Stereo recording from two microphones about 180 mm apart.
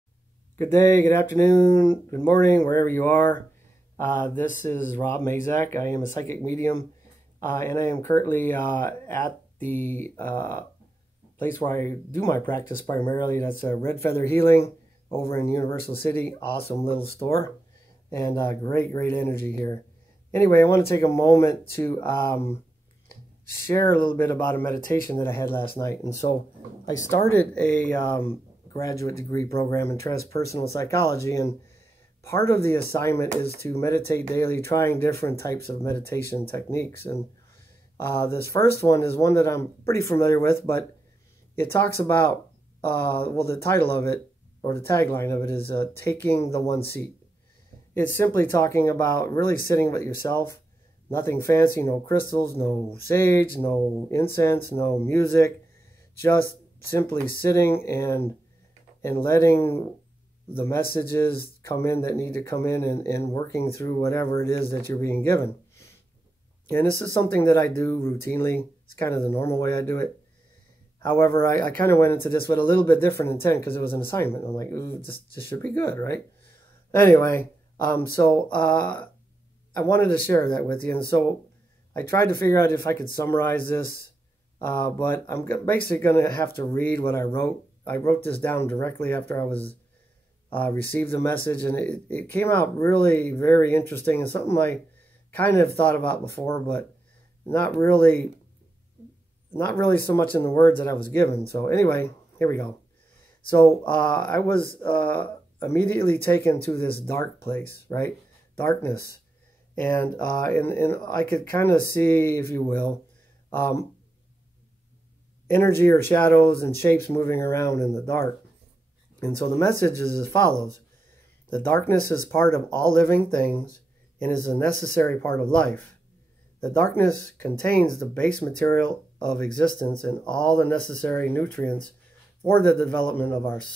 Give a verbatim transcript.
Good day, good afternoon, good morning, wherever you are. Uh, this is Rob Mazak. I am a psychic medium, uh, and I am currently uh, at the uh, place where I do my practice primarily. That's a Red Feather Healing over in Universal City. Awesome little store, and uh, great, great energy here. Anyway, I want to take a moment to um, share a little bit about a meditation that I had last night. And so I started a um, graduate degree program in transpersonal psychology, and part of the assignment is to meditate daily, trying different types of meditation techniques. And uh, this first one is one that I'm pretty familiar with, but it talks about, uh, well, the title of it, or the tagline of it is uh, Taking the One Seat. It's simply talking about really sitting with yourself, nothing fancy, no crystals, no sage, no incense, no music, just simply sitting and and letting the messages come in that need to come in, and, and working through whatever it is that you're being given. And this is something that I do routinely. It's kind of the normal way I do it. However, I, I kind of went into this with a little bit different intent because it was an assignment. I'm like, ooh, this, this should be good, right? Anyway, um, so uh, I wanted to share that with you. And so I tried to figure out if I could summarize this, uh, but I'm basically going to have to read what I wrote. I wrote this down directly after I was uh, received the message, and it, it came out really very interesting and something I kind of thought about before, but not really, not really so much in the words that I was given. So anyway, here we go. So uh, I was uh, immediately taken to this dark place, right? Darkness. And, uh, and, and I could kind of see, if you will, um, energy or shadows and shapes moving around in the dark. And so the message is as follows. The darkness is part of all living things and is a necessary part of life. The darkness contains the base material of existence and all the necessary nutrients for the development of our soul.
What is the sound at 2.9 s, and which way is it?
Speech, 10° left (ahead or behind).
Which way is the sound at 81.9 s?
15° left (ahead or behind).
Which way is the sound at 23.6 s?
15° left (ahead or behind).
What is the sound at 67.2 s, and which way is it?
Speech, 15° left (ahead or behind).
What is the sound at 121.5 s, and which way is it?
Speech, 10° left (ahead or behind).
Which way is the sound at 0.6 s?
15° left (ahead or behind).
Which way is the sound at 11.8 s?
15° left (ahead or behind).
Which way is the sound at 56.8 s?
15° left (ahead or behind).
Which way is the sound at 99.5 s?
10° left (ahead or behind).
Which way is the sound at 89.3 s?
10° left (ahead or behind).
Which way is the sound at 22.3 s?
15° left (ahead or behind).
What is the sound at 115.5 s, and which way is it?
Speech, 15° left (ahead or behind).